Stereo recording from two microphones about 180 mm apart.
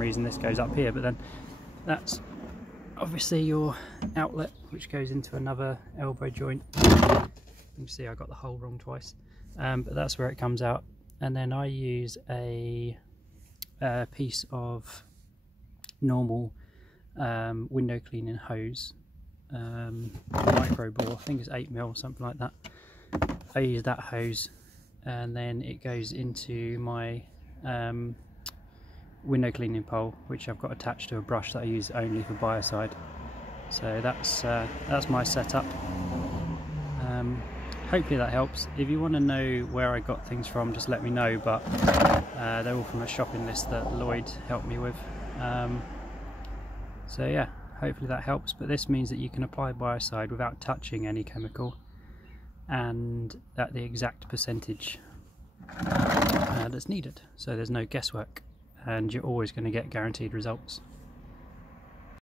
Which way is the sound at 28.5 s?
5° left (ahead or behind).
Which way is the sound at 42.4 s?
5° left (ahead or behind).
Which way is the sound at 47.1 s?
5° left (ahead or behind).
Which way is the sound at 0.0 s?
10° left (ahead or behind).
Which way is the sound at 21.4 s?
5° left (ahead or behind).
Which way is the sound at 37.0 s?
5° left (ahead or behind).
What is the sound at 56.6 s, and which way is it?
Speech, 5° left (ahead or behind).